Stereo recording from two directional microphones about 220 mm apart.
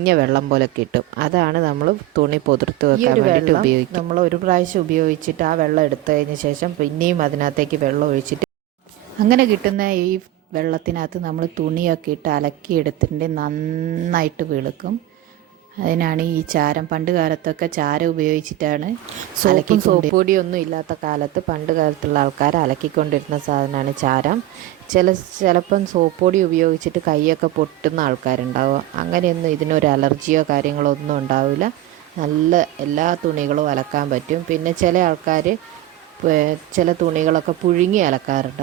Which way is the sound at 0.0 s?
45° right (ahead or behind).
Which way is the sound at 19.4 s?
40° right (ahead or behind).